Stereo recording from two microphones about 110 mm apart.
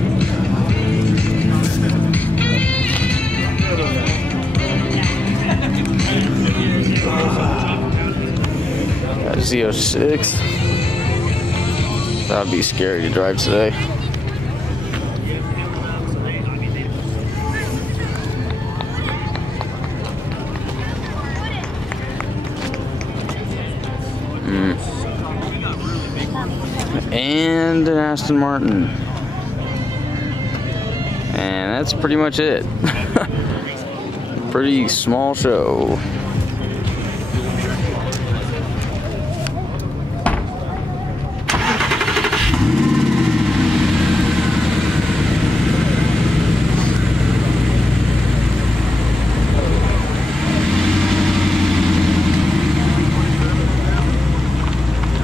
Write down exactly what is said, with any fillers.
Got a Z oh six. That would be scary to drive today. Mm. And an Aston Martin. And that's pretty much it. Pretty small show.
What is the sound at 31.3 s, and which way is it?
Speech, centre (ahead or behind).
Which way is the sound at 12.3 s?
10° left (ahead or behind).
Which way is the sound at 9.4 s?
5° left (ahead or behind).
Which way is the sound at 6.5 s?
25° right (ahead or behind).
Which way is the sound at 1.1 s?
10° left (ahead or behind).